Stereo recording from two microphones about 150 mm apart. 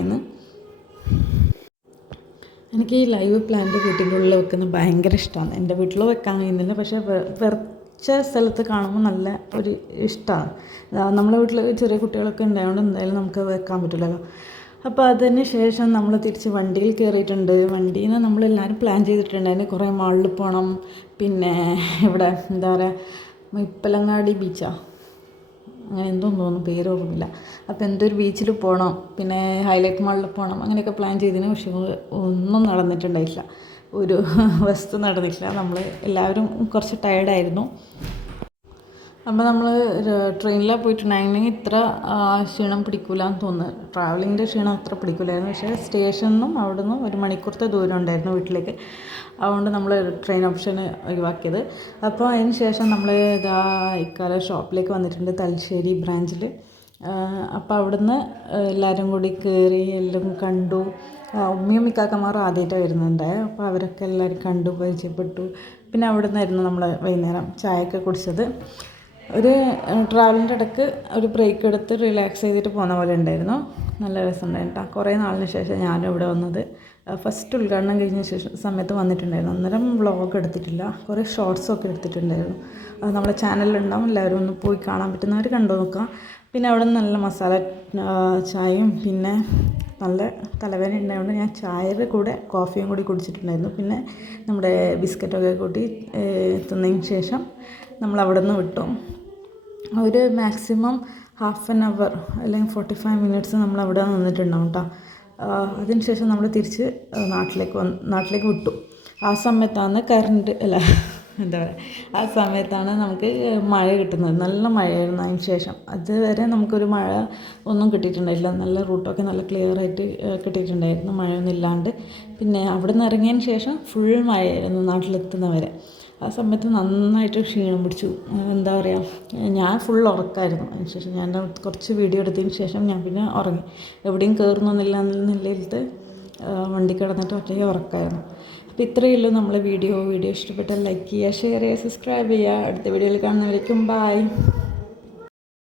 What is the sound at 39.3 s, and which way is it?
Speech, 30° left (ahead or behind).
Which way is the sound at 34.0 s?
20° left (ahead or behind).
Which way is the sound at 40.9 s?
55° left (ahead or behind).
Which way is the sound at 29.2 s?
35° left (ahead or behind).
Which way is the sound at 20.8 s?
35° left (ahead or behind).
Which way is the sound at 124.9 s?
40° left (ahead or behind).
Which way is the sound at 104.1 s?
20° left (ahead or behind).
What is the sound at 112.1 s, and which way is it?
A woman's voice, 45° left (ahead or behind).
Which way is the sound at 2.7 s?
35° left (ahead or behind).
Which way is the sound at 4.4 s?
50° left (ahead or behind).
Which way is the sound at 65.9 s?
15° left (ahead or behind).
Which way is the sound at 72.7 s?
15° left (ahead or behind).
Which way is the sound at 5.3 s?
45° left (ahead or behind).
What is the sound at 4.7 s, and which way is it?
Speech, 90° left.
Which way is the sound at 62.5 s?
25° left (ahead or behind).